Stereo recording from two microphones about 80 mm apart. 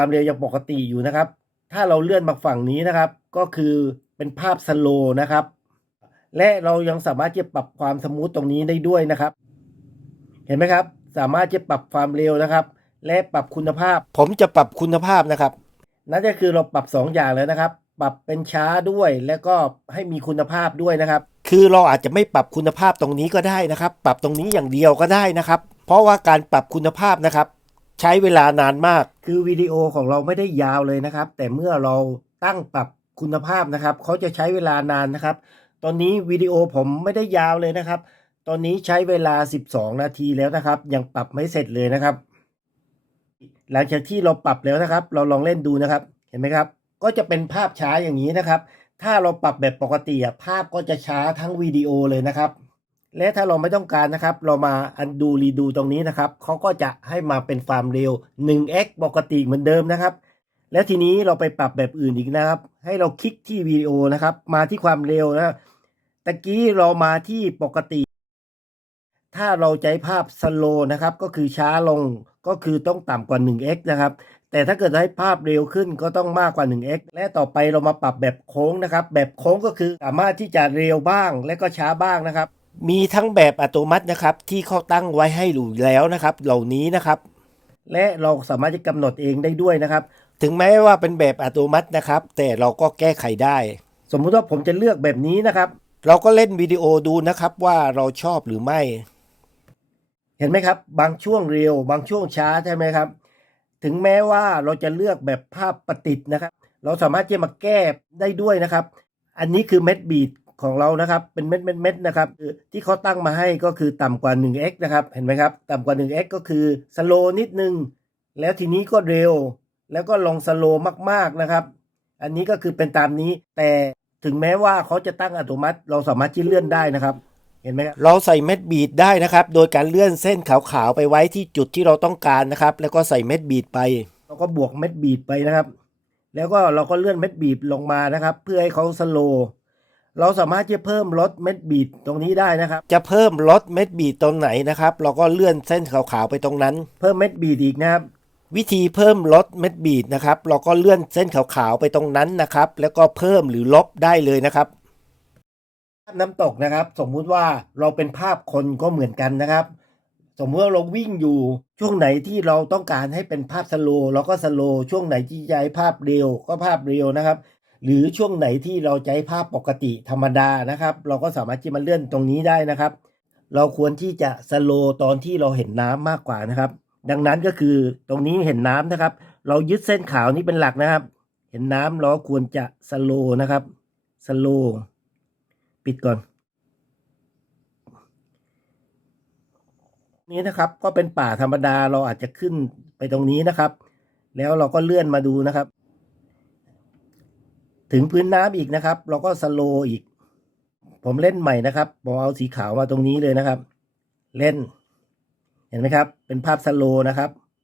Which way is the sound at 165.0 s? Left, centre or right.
Right.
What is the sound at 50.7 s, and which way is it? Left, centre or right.
Speech, right.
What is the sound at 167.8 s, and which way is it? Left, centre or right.
Speech, right.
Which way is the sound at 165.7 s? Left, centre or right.
Right.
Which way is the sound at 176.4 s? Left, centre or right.
Right.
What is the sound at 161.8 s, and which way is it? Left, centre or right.
Speech, right.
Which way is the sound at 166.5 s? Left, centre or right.
Right.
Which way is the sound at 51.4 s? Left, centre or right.
Right.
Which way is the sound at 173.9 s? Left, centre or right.
Right.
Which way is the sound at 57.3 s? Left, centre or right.
Centre.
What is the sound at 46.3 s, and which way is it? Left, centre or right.
Speech, right.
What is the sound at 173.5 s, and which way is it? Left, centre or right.
Speech, right.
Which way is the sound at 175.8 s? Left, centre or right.
Right.